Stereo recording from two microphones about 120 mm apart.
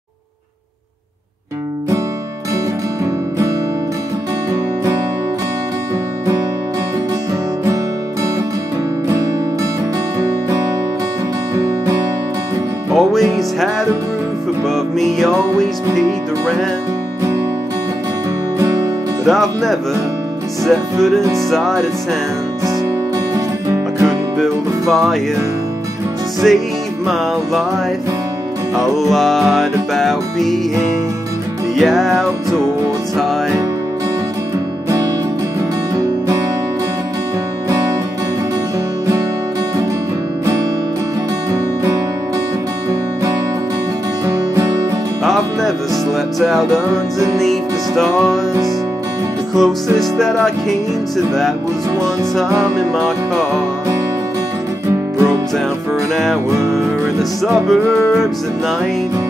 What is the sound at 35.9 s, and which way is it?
Music, 30° right (ahead or behind).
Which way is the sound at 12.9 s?
Centre (ahead or behind).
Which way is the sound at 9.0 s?
25° right (ahead or behind).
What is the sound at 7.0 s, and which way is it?
Music, 30° right (ahead or behind).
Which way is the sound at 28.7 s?
Centre (ahead or behind).